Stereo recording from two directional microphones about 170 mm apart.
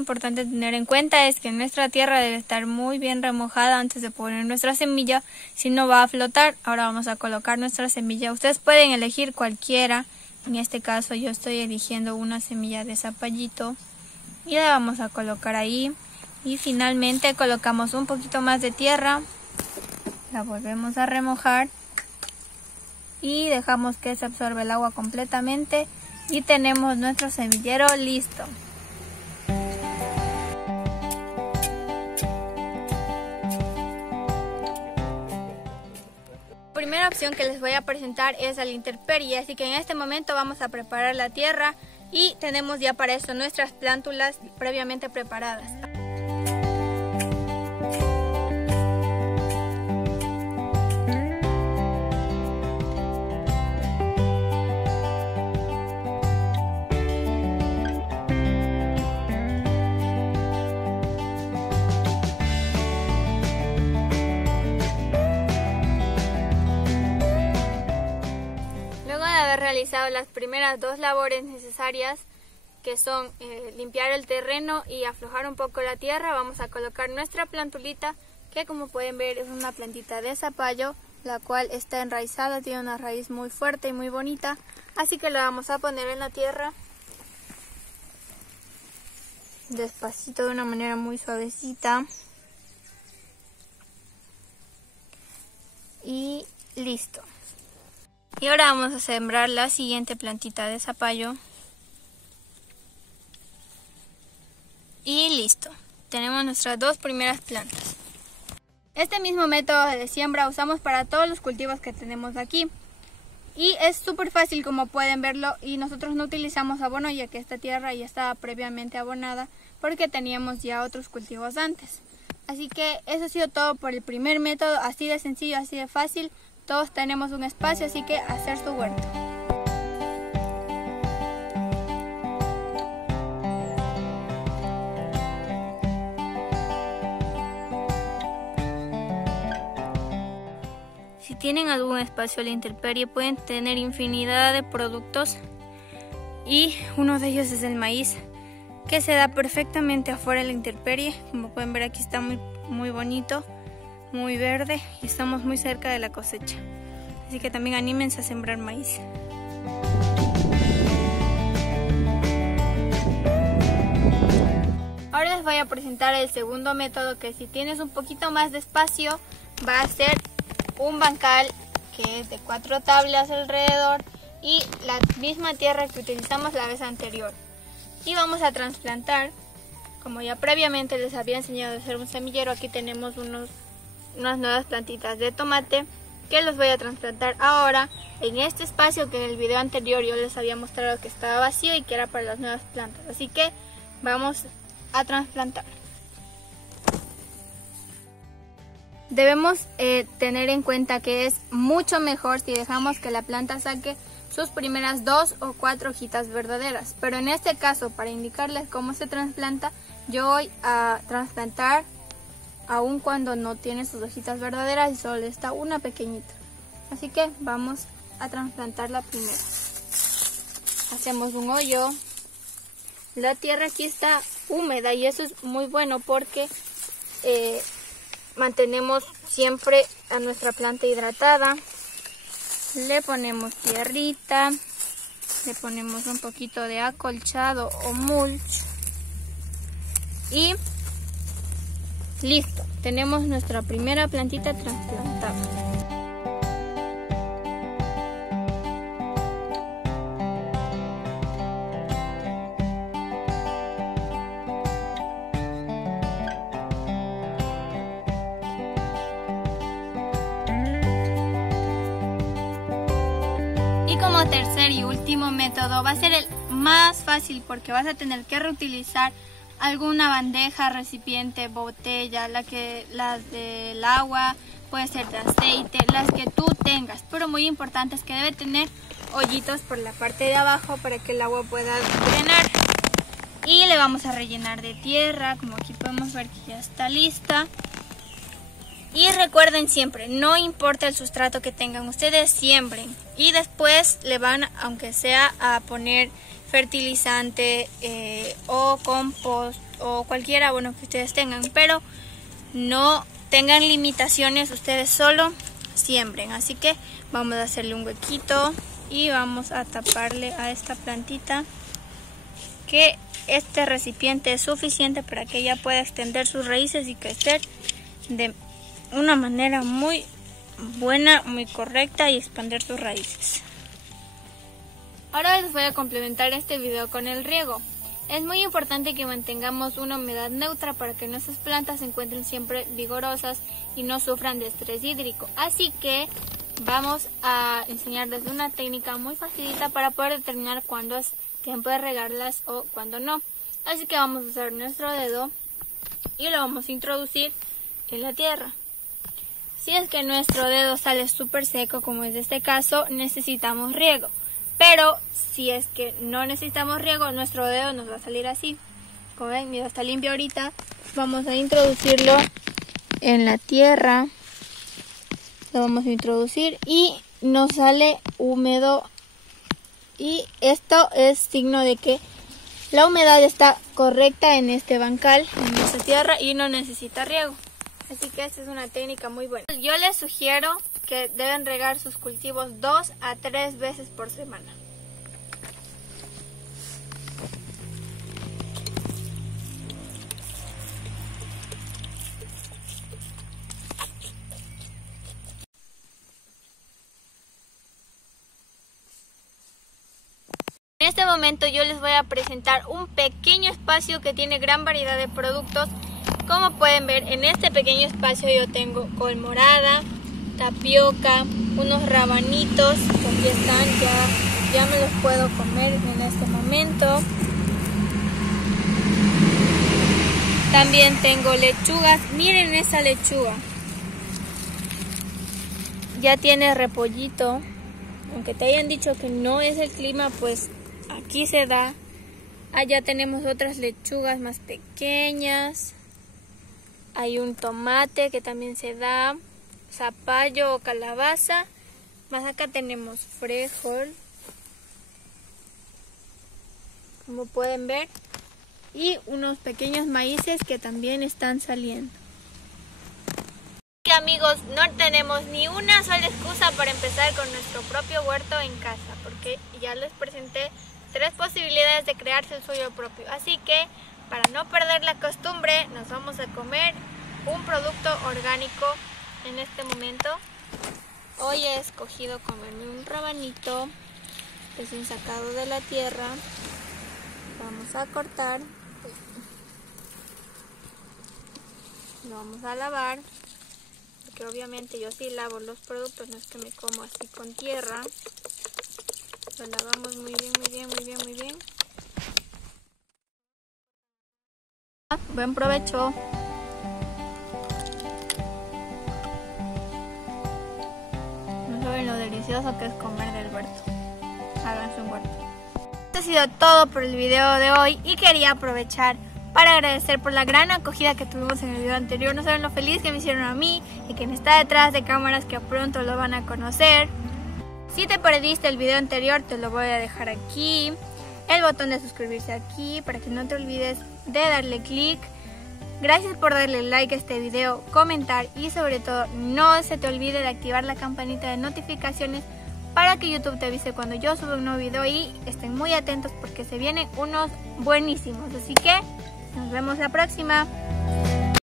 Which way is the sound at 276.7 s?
5° right (ahead or behind).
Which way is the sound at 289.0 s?
10° right (ahead or behind).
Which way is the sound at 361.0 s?
25° left (ahead or behind).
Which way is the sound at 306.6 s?
10° right (ahead or behind).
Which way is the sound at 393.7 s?
10° right (ahead or behind).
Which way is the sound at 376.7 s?
Centre (ahead or behind).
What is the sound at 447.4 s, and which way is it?
Speech, 35° left (ahead or behind).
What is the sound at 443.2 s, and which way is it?
Speech, 65° right (ahead or behind).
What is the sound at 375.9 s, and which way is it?
Speech, 15° left (ahead or behind).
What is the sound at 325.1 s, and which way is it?
Speech, 15° right (ahead or behind).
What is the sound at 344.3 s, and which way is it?
Speech, 10° right (ahead or behind).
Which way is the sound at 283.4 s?
5° right (ahead or behind).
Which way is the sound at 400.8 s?
20° right (ahead or behind).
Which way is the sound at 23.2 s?
10° left (ahead or behind).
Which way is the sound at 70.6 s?
5° right (ahead or behind).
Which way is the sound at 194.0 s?
10° left (ahead or behind).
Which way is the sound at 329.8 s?
Centre (ahead or behind).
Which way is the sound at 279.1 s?
10° right (ahead or behind).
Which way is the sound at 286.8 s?
10° right (ahead or behind).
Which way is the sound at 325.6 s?
Centre (ahead or behind).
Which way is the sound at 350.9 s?
Centre (ahead or behind).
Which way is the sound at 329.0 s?
Centre (ahead or behind).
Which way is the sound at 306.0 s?
10° right (ahead or behind).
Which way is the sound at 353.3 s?
Centre (ahead or behind).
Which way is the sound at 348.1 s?
20° right (ahead or behind).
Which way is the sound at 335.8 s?
10° right (ahead or behind).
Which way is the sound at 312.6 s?
10° right (ahead or behind).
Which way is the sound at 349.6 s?
25° right (ahead or behind).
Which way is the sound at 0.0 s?
5° right (ahead or behind).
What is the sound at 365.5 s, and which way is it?
Speech, 15° left (ahead or behind).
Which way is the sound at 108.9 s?
10° right (ahead or behind).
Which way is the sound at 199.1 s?
5° right (ahead or behind).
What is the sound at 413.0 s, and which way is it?
Speech, 25° right (ahead or behind).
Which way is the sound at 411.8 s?
35° right (ahead or behind).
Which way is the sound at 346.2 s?
20° right (ahead or behind).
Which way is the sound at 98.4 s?
10° right (ahead or behind).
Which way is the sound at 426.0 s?
15° right (ahead or behind).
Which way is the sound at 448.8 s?
55° left (ahead or behind).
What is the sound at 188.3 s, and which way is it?
Speech, 10° left (ahead or behind).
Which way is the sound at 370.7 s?
20° left (ahead or behind).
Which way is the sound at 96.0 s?
5° right (ahead or behind).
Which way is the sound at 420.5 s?
30° right (ahead or behind).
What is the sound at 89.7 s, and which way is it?
Speech, centre (ahead or behind).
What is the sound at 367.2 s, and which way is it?
Speech, 25° left (ahead or behind).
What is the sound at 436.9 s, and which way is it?
A woman's voice, 35° right (ahead or behind).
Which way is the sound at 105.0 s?
Centre (ahead or behind).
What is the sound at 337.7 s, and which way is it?
A woman's voice, centre (ahead or behind).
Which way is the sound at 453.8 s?
15° right (ahead or behind).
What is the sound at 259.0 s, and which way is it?
Music, centre (ahead or behind).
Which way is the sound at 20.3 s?
5° right (ahead or behind).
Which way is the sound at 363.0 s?
50° left (ahead or behind).